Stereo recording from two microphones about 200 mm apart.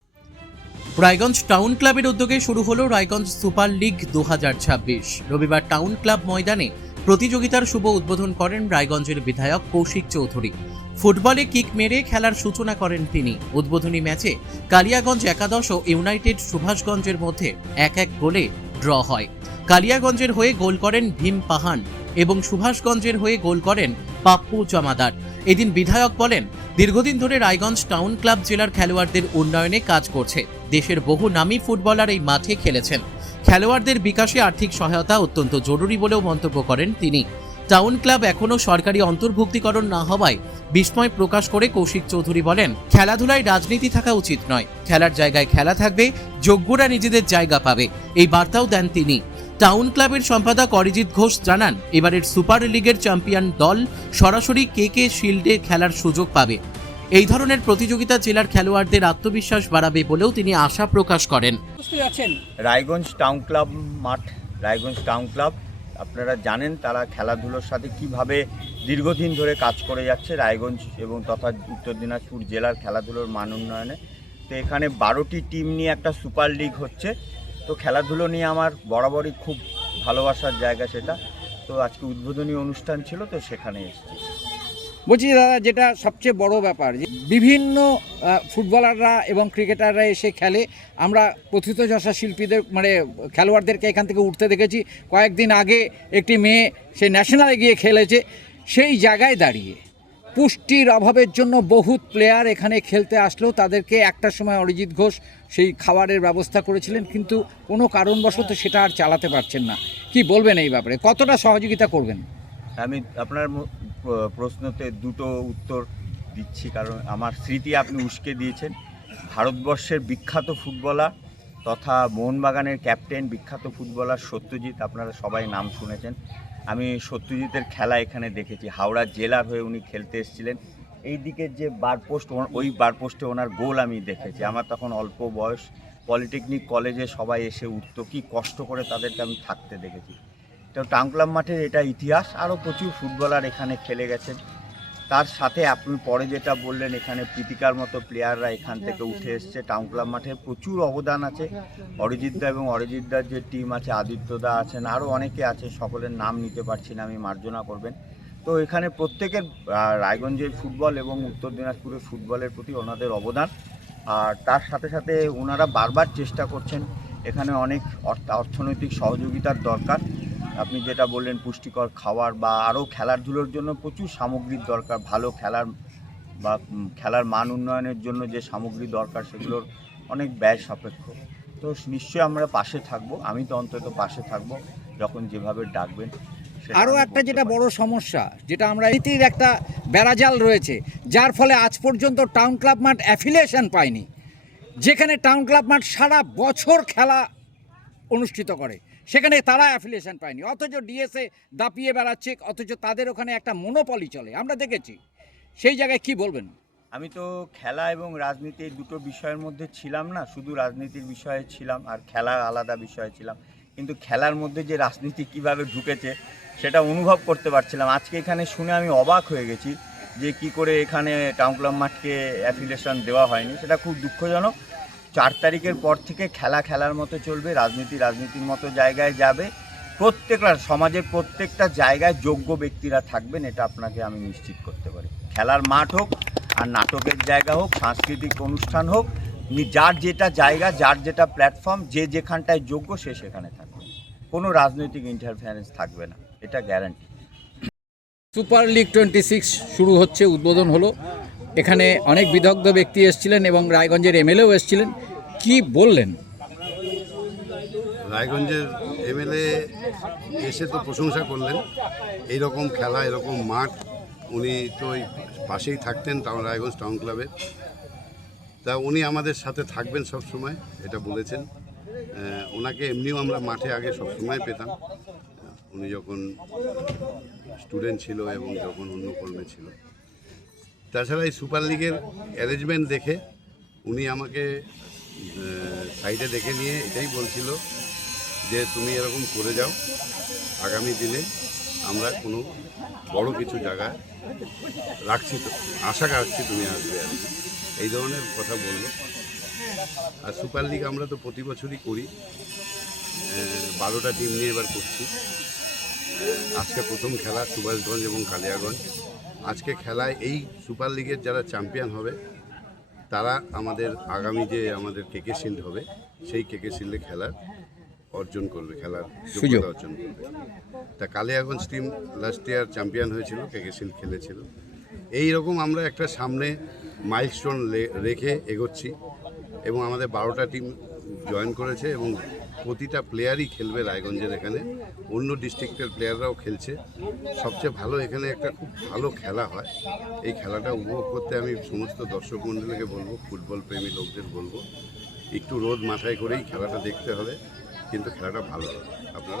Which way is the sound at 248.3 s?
55° left (ahead or behind).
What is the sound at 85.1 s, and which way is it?
Speech, 45° left (ahead or behind).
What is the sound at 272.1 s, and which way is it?
A man's voice, centre (ahead or behind).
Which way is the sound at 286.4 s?
35° right (ahead or behind).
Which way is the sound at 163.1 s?
Centre (ahead or behind).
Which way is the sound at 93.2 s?
50° left (ahead or behind).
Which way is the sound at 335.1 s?
Centre (ahead or behind).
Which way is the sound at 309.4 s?
Centre (ahead or behind).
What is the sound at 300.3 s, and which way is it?
A man's voice, centre (ahead or behind).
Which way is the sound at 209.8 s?
Centre (ahead or behind).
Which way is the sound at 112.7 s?
5° right (ahead or behind).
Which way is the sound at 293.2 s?
10° right (ahead or behind).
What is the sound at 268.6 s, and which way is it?
A man's voice, centre (ahead or behind).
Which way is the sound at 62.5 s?
Centre (ahead or behind).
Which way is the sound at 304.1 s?
35° right (ahead or behind).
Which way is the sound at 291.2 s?
35° right (ahead or behind).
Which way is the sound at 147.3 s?
40° right (ahead or behind).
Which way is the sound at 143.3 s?
Centre (ahead or behind).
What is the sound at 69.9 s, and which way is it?
Speech, centre (ahead or behind).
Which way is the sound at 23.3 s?
Centre (ahead or behind).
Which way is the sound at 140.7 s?
Centre (ahead or behind).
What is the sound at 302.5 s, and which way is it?
Train, 35° right (ahead or behind).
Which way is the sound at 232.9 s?
Centre (ahead or behind).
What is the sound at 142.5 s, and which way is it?
Speech, 20° right (ahead or behind).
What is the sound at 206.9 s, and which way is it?
A man's voice, centre (ahead or behind).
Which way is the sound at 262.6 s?
Centre (ahead or behind).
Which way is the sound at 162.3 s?
5° right (ahead or behind).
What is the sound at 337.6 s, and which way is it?
Speech, centre (ahead or behind).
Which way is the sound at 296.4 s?
35° right (ahead or behind).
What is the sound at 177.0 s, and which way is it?
Speech, centre (ahead or behind).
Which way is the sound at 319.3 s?
55° left (ahead or behind).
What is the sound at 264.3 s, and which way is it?
A man's voice, centre (ahead or behind).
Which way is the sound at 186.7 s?
50° left (ahead or behind).